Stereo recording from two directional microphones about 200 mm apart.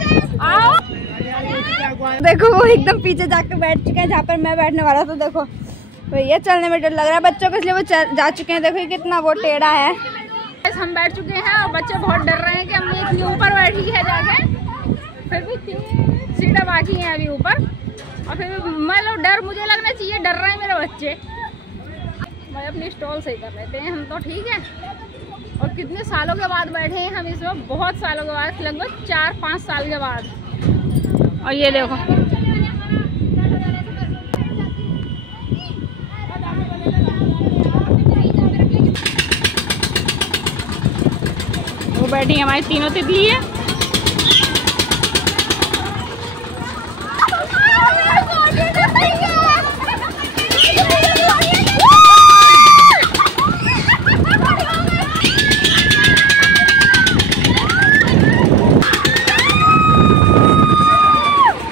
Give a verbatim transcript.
देखो वो एकदम पीछे जाकर बैठ चुके हैं जहाँ पर मैं बैठने वाला था। देखो भैया चलने में डर लग रहा है बच्चों को, इसलिए वो जा चुके हैं। देखो कितना वो टेढ़ा है। हम बैठ चुके हैं और बच्चे बहुत डर रहे हैं कि अम्मी इतनी ऊपर बैठी है जाके, फिर भी तीन सीटें बाकी हैं अभी ऊपर, और फिर भी मतलब डर मुझे लगना चाहिए, डर रहे हैं मेरे बच्चे। भाई अपनी स्टॉल सही कर लेते हैं हम तो, ठीक है। और कितने सालों के बाद बैठे हैं हम इसमें, बहुत सालों के बाद, लगभग चार पाँच साल के बाद। और ये देखो वो बैठी है हमारी तीनों तितली है।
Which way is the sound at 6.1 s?
5° right (ahead or behind).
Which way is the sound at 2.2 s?
5° right (ahead or behind).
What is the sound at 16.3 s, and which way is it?
A woman's voice, 10° left (ahead or behind).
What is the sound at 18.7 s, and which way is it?
A woman's voice, 15° left (ahead or behind).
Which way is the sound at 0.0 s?
75° left (ahead or behind).